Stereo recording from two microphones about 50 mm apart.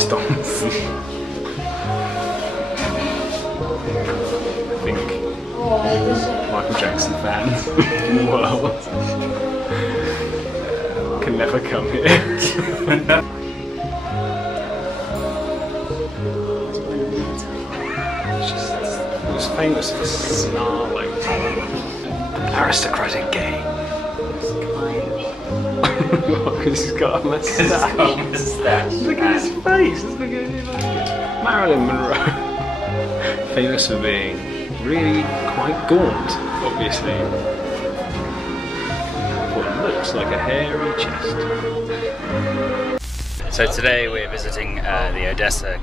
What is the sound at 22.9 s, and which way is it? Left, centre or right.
Music, centre.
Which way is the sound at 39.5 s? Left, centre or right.
Centre.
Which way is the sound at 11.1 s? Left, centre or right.
Centre.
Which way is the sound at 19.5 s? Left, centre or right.
Centre.